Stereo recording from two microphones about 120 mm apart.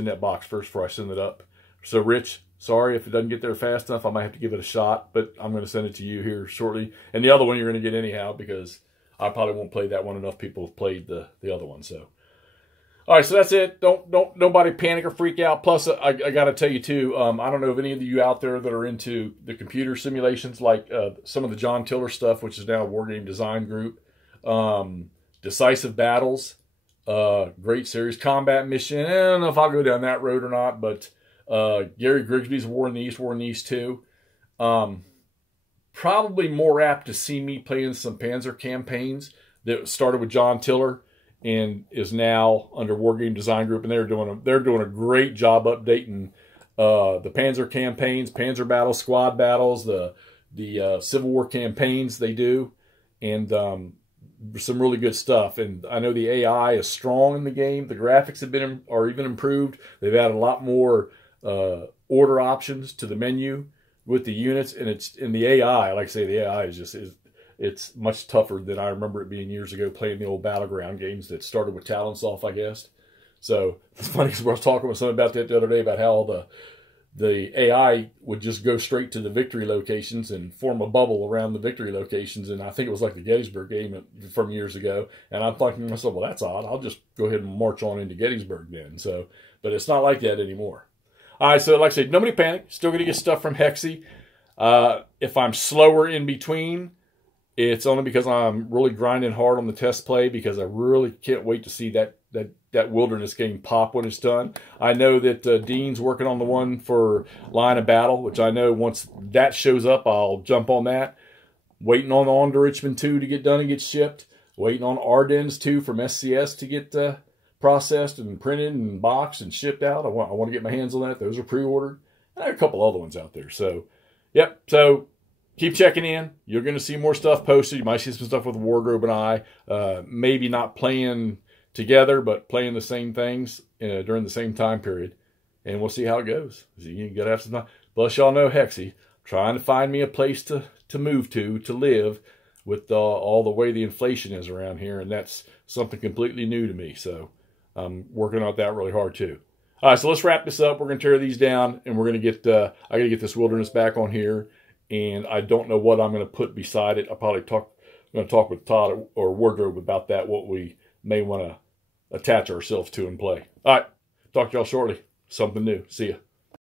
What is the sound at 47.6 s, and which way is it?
Speech, 25° right (ahead or behind).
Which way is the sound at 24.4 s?
Centre (ahead or behind).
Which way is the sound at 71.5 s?
35° right (ahead or behind).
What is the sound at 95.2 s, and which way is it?
Speech, centre (ahead or behind).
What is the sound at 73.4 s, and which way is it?
Speech, 35° right (ahead or behind).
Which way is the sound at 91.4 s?
15° right (ahead or behind).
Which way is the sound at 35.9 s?
10° right (ahead or behind).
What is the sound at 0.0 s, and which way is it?
Speech, 25° left (ahead or behind).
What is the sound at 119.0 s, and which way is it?
Speech, 35° right (ahead or behind).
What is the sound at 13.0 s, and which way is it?
Speech, 10° left (ahead or behind).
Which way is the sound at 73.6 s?
25° right (ahead or behind).